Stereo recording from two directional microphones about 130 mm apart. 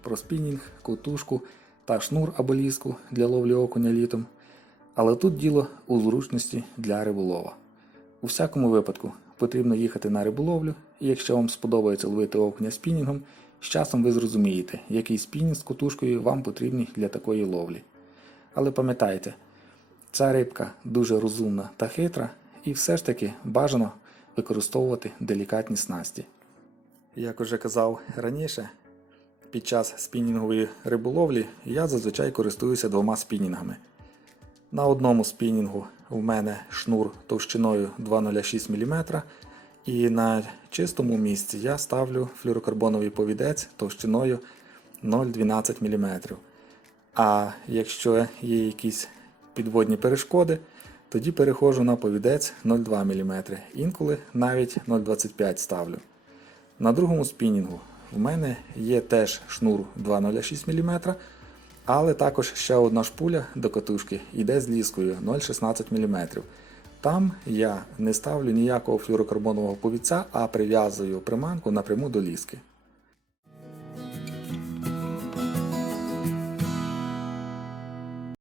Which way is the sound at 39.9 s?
25° right (ahead or behind).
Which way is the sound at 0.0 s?
10° right (ahead or behind).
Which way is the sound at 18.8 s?
10° right (ahead or behind).